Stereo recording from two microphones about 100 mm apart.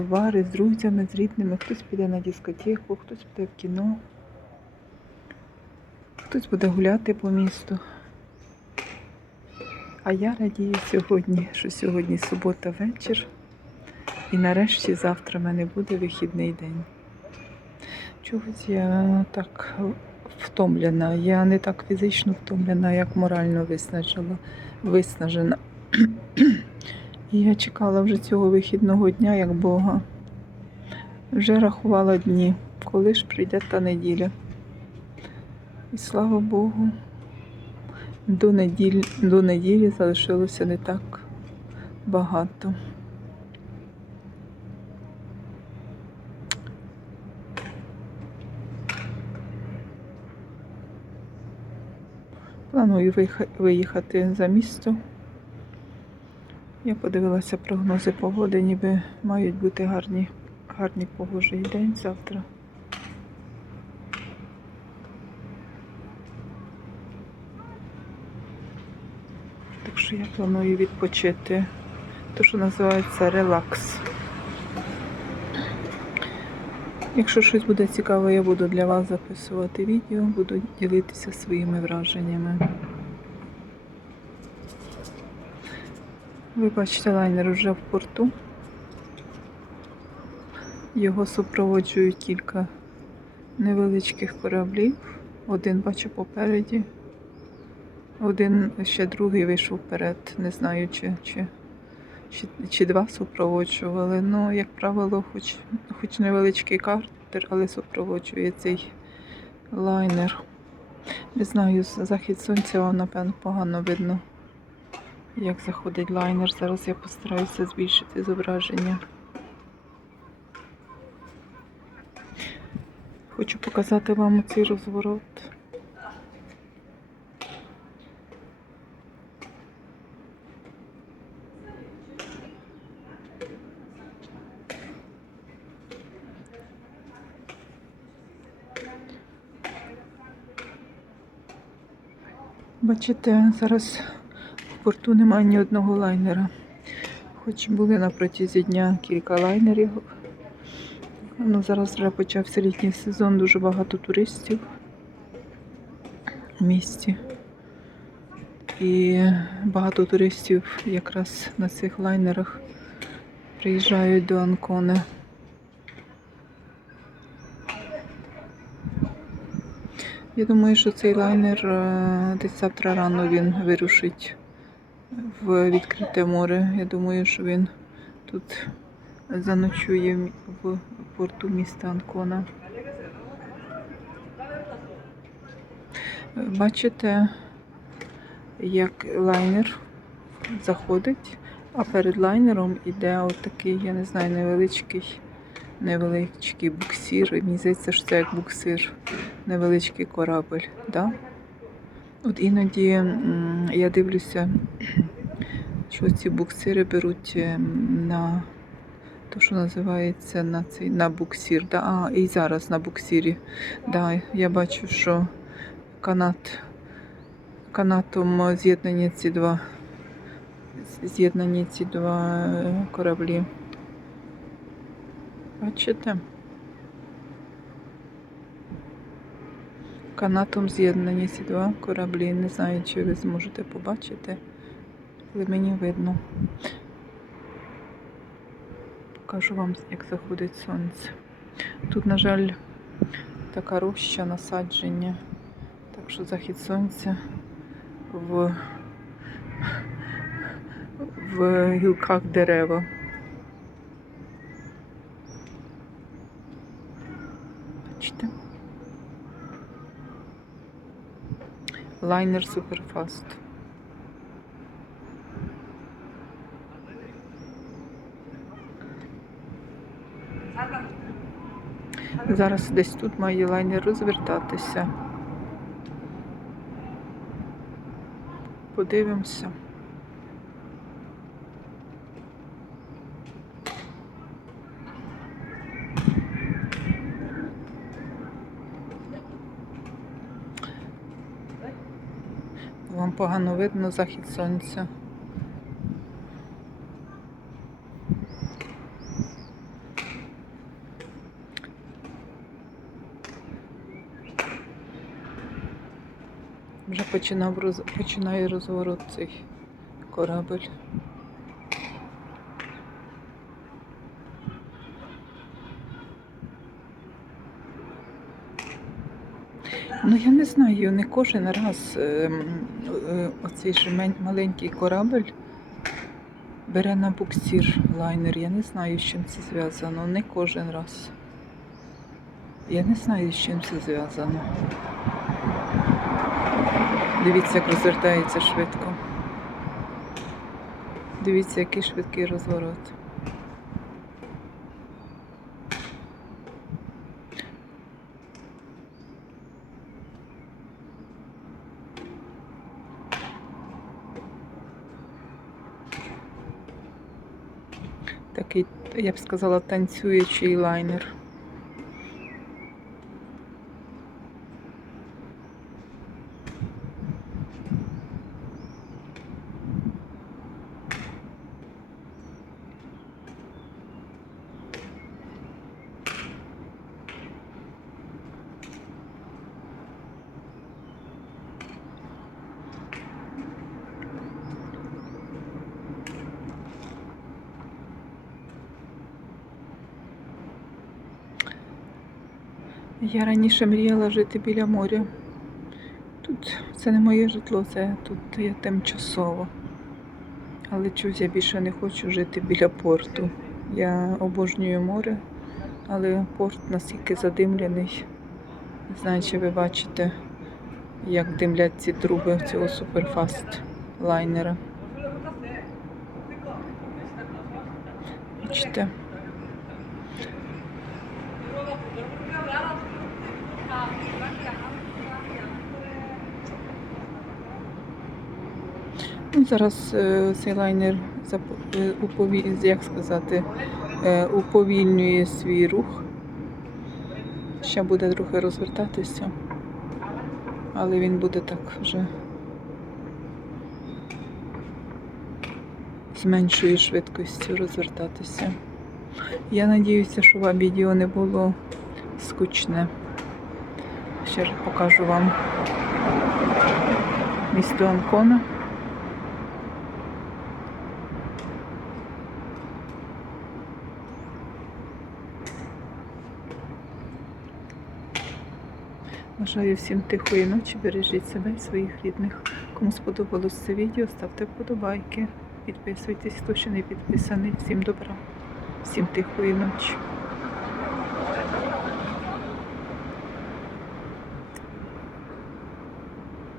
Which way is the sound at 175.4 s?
45° right (ahead or behind).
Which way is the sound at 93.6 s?
30° right (ahead or behind).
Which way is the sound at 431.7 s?
Centre (ahead or behind).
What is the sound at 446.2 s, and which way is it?
Speech, 35° right (ahead or behind).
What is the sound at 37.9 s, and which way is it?
Speech, 40° right (ahead or behind).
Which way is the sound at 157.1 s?
40° right (ahead or behind).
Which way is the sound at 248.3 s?
25° right (ahead or behind).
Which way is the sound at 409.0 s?
35° right (ahead or behind).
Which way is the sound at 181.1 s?
10° right (ahead or behind).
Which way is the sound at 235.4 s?
35° right (ahead or behind).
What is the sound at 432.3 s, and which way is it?
Speech, 45° right (ahead or behind).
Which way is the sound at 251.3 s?
25° right (ahead or behind).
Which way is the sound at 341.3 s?
40° right (ahead or behind).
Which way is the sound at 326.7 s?
35° right (ahead or behind).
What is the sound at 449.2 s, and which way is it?
Speech, 35° right (ahead or behind).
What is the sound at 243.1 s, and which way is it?
Speech, 35° right (ahead or behind).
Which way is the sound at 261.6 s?
25° right (ahead or behind).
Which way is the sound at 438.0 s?
40° right (ahead or behind).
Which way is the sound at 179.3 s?
30° right (ahead or behind).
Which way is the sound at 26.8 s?
40° right (ahead or behind).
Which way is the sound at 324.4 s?
40° right (ahead or behind).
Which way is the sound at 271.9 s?
30° right (ahead or behind).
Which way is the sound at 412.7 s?
45° right (ahead or behind).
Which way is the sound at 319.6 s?
40° right (ahead or behind).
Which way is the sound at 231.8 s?
35° right (ahead or behind).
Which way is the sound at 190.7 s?
30° right (ahead or behind).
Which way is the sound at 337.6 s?
40° right (ahead or behind).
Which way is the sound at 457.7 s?
15° right (ahead or behind).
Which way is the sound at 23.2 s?
35° right (ahead or behind).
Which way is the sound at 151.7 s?
30° right (ahead or behind).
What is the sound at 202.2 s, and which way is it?
Speech, 40° right (ahead or behind).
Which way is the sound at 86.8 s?
25° right (ahead or behind).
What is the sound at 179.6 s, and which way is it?
Speech, 15° right (ahead or behind).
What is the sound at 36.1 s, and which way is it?
Speech, 35° right (ahead or behind).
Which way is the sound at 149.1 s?
30° right (ahead or behind).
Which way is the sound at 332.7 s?
35° right (ahead or behind).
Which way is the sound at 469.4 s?
25° right (ahead or behind).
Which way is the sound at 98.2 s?
35° right (ahead or behind).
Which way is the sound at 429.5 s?
40° right (ahead or behind).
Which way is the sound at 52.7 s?
45° right (ahead or behind).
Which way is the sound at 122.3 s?
25° right (ahead or behind).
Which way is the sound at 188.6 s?
35° right (ahead or behind).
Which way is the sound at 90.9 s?
30° right (ahead or behind).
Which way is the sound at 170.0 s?
40° right (ahead or behind).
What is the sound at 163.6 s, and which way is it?
Speech, 45° right (ahead or behind).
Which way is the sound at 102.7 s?
35° right (ahead or behind).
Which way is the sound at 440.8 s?
50° right (ahead or behind).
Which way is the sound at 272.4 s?
30° right (ahead or behind).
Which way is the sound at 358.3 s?
40° right (ahead or behind).